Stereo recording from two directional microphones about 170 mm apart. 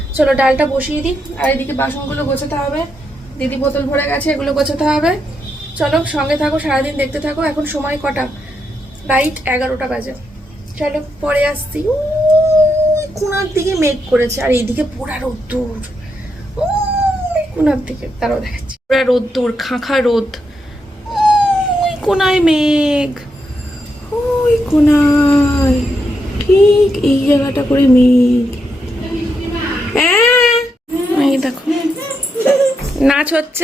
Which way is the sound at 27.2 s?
15° left (ahead or behind).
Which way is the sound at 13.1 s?
15° right (ahead or behind).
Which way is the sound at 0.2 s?
5° right (ahead or behind).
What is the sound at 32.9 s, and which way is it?
Speech, 5° right (ahead or behind).